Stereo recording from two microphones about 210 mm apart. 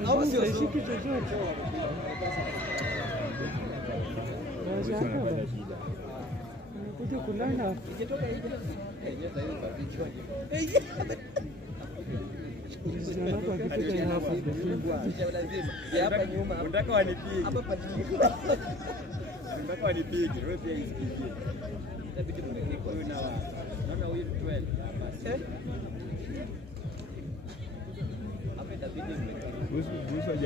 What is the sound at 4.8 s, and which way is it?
Speech, 45° right (ahead or behind).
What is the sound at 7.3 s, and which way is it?
Speech, 45° right (ahead or behind).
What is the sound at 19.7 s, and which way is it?
Speech, 55° right (ahead or behind).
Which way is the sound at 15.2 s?
55° right (ahead or behind).